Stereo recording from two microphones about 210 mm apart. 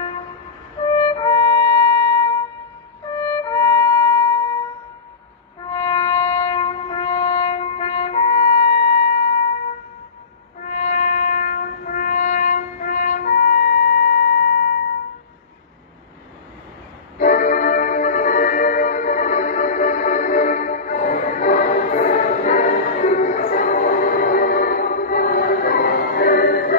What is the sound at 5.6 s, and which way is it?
Wind instrument, 20° left (ahead or behind).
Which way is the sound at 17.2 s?
40° left (ahead or behind).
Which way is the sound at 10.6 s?
35° left (ahead or behind).